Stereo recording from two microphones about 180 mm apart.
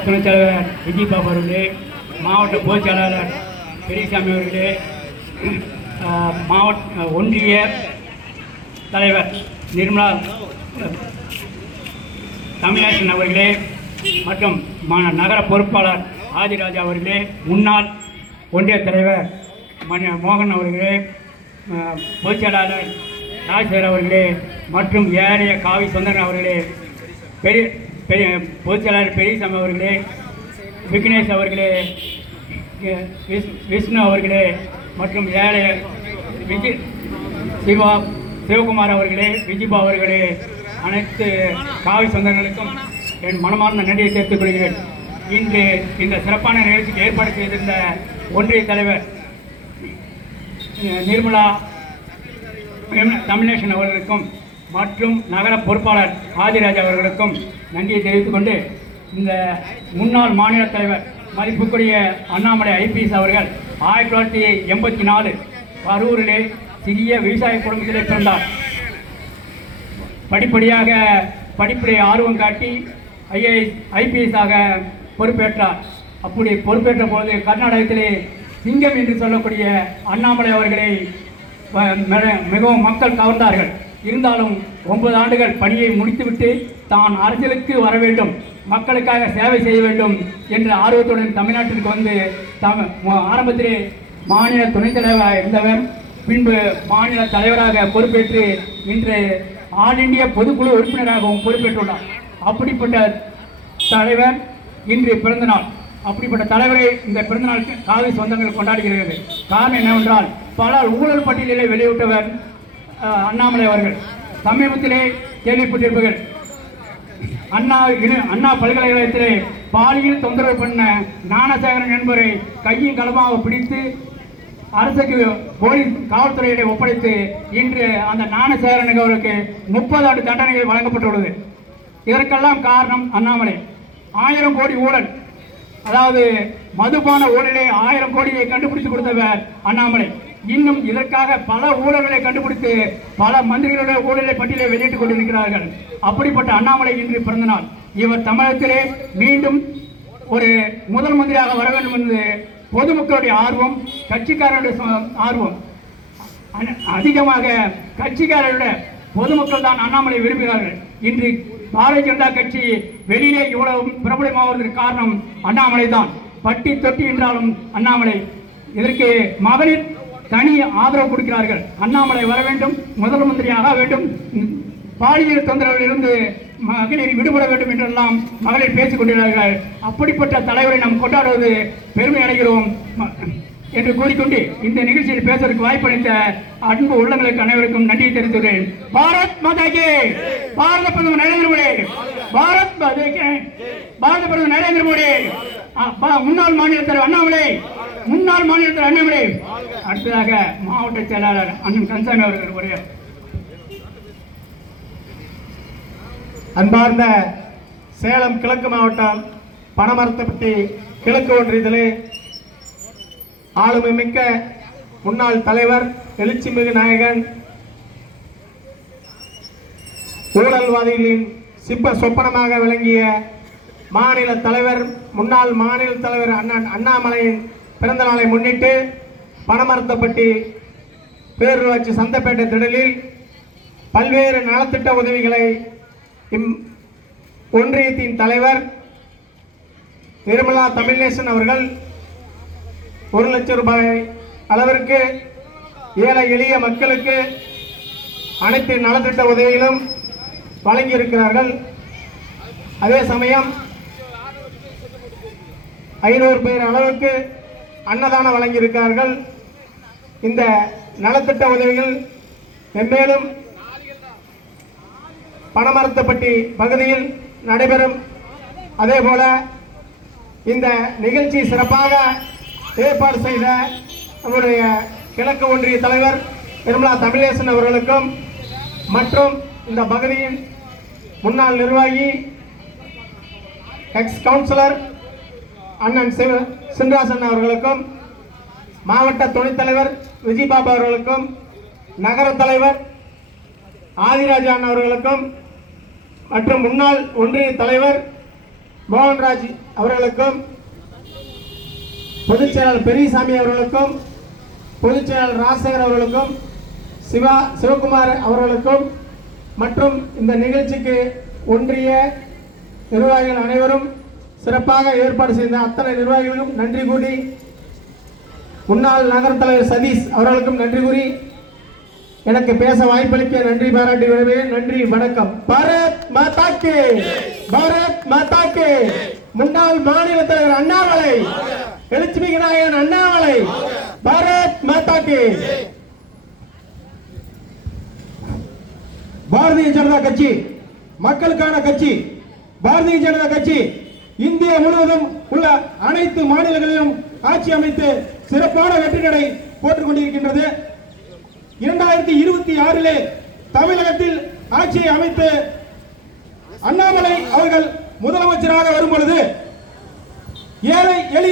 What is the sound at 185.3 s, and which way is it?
A man's voice, 60° right (ahead or behind).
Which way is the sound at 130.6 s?
55° right (ahead or behind).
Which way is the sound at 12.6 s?
90° right.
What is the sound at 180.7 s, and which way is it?
A man's voice, 60° right (ahead or behind).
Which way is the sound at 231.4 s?
60° right (ahead or behind).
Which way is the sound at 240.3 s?
60° right (ahead or behind).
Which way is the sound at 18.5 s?
90° right.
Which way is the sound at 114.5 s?
55° right (ahead or behind).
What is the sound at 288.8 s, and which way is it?
A man's voice, 60° right (ahead or behind).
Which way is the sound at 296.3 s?
65° right (ahead or behind).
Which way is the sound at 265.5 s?
60° right (ahead or behind).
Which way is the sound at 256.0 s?
60° right (ahead or behind).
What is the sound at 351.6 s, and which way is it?
A man's voice, 60° right (ahead or behind).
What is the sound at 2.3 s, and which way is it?
A man's voice, 90° right.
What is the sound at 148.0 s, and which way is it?
A man's voice, 60° right (ahead or behind).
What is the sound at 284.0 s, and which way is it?
A man's voice, 60° right (ahead or behind).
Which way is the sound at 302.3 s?
60° right (ahead or behind).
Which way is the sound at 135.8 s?
55° right (ahead or behind).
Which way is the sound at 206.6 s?
60° right (ahead or behind).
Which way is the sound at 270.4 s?
60° right (ahead or behind).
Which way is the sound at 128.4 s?
65° right (ahead or behind).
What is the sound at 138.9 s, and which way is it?
A man's voice, 55° right (ahead or behind).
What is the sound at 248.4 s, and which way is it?
A man's voice, 60° right (ahead or behind).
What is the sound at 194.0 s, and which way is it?
A man's voice, 65° right (ahead or behind).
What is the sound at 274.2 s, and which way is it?
A man's voice, 60° right (ahead or behind).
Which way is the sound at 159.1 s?
55° right (ahead or behind).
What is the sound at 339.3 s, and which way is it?
A man's voice, 65° right (ahead or behind).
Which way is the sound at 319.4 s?
60° right (ahead or behind).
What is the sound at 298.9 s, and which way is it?
A man's voice, 60° right (ahead or behind).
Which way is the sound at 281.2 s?
55° right (ahead or behind).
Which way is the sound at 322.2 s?
65° right (ahead or behind).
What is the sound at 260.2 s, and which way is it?
A man's voice, 60° right (ahead or behind).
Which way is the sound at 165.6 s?
55° right (ahead or behind).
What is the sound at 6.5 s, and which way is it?
A man's voice, 85° right.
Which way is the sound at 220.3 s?
60° right (ahead or behind).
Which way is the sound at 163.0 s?
65° right (ahead or behind).